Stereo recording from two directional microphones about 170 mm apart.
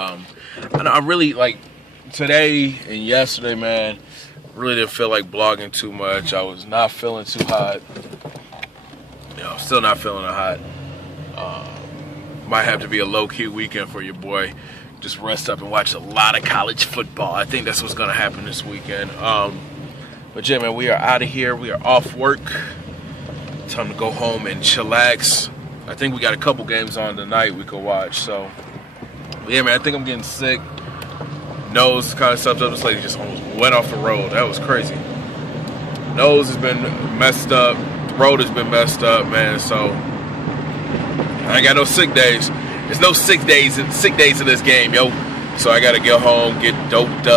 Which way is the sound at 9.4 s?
10° left (ahead or behind).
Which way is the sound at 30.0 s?
20° left (ahead or behind).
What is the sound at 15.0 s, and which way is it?
Speech, 25° left (ahead or behind).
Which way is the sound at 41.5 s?
5° left (ahead or behind).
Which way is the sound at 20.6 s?
15° left (ahead or behind).